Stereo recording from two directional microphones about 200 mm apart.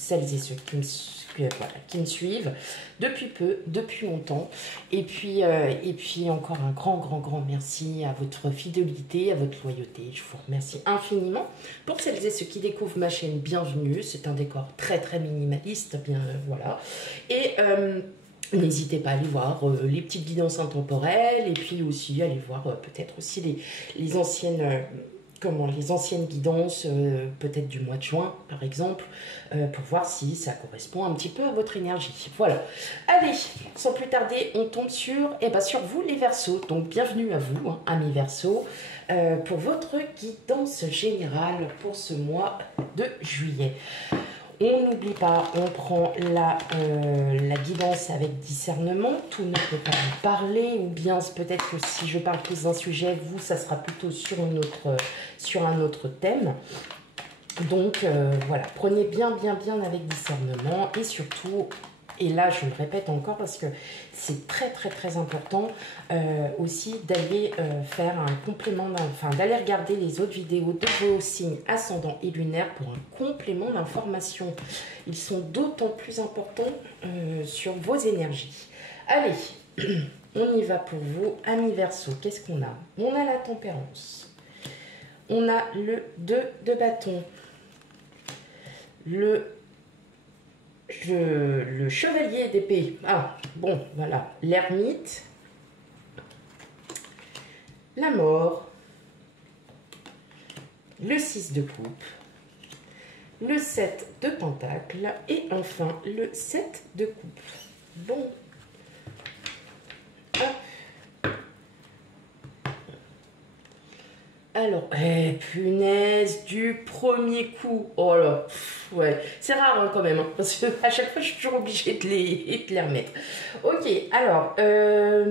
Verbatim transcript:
celles et ceux qui me, voilà, qui me suivent depuis peu, depuis longtemps. Et puis, euh, et puis encore un grand, grand, grand merci à votre fidélité, à votre loyauté. Je vous remercie infiniment. Pour celles et ceux qui découvrent ma chaîne, bienvenue. C'est un décor très, très minimaliste. Bien, euh, voilà. Et... Euh, n'hésitez pas à aller voir euh, les petites guidances intemporelles et puis aussi aller voir euh, peut-être aussi les, les anciennes euh, comment les anciennes guidances euh, peut-être du mois de juin par exemple euh, pour voir si ça correspond un petit peu à votre énergie. Voilà. Allez, sans plus tarder, on tombe sur et eh ben sur vous les Verseaux. Donc bienvenue à vous, hein, amis Verseaux, euh, pour votre guidance générale pour ce mois de juillet. On n'oublie pas, on prend la, euh, la guidance avec discernement. Tout ne peut pas vous parler, ou bien peut-être que si je parle plus d'un sujet, vous, ça sera plutôt sur, une autre, sur un autre thème. Donc euh, voilà, prenez bien, bien, bien avec discernement. Et surtout, et là je le répète encore parce que c'est très, très, très important euh, aussi d'aller euh, faire un complément, enfin d'aller regarder les autres vidéos de vos signes ascendants et lunaires pour un complément d'information. Ils sont d'autant plus importants euh, sur vos énergies. Allez, on y va pour vous, amis Verseaux. Qu'est-ce qu'on a? On a la tempérance. On a le deux de bâton. Le Je, le chevalier d'épée. Ah, bon, voilà. L'ermite. La mort. Le six de coupe. Le sept de pentacle. Et enfin, le sept de coupe. Bon. Hop. Alors, eh, punaise, du premier coup. Oh là, pff, ouais, c'est rare hein, quand même, hein, parce que à chaque fois, je suis toujours obligée de les, de les remettre. Ok, alors, euh,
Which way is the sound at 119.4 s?
35° right (ahead or behind).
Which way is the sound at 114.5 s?
35° right (ahead or behind).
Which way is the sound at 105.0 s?
40° right (ahead or behind).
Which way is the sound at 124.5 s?
25° right (ahead or behind).